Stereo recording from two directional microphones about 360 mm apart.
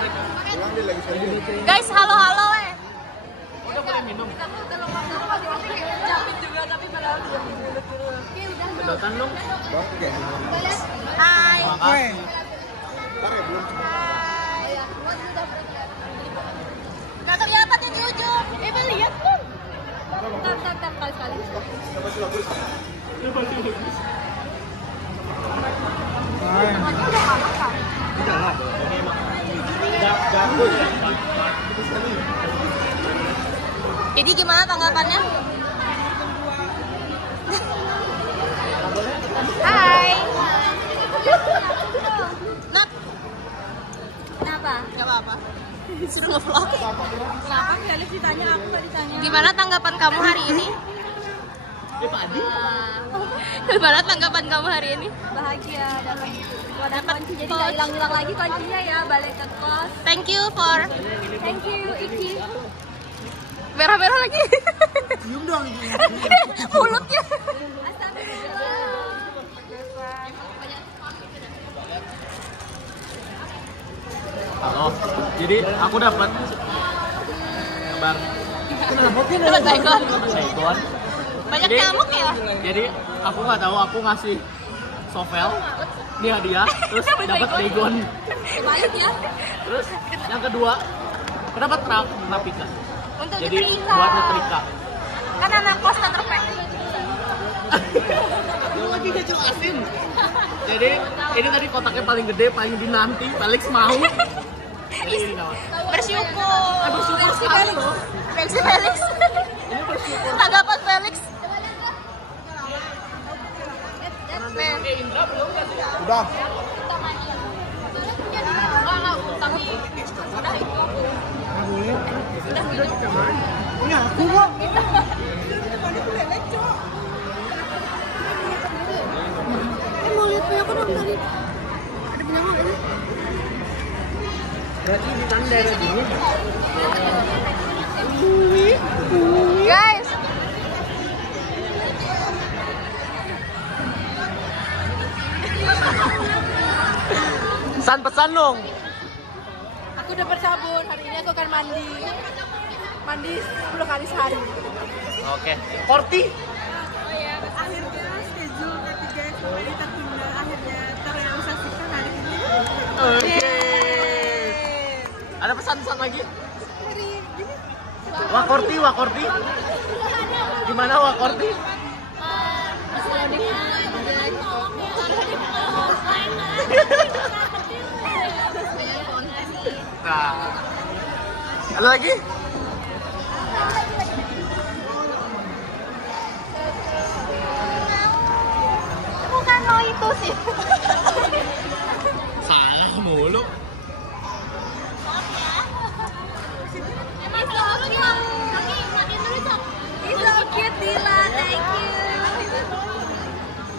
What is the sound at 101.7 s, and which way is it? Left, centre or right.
Speech, centre.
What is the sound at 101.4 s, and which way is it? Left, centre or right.
Speech, left.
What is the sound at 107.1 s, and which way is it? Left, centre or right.
Speech, centre.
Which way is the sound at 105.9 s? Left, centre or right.
Centre.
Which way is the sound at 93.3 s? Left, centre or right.
Centre.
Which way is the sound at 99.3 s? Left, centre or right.
Left.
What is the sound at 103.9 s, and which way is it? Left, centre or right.
Speech, centre.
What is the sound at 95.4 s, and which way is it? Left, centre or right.
Speech, centre.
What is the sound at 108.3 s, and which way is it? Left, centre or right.
Speech, centre.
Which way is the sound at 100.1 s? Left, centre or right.
Left.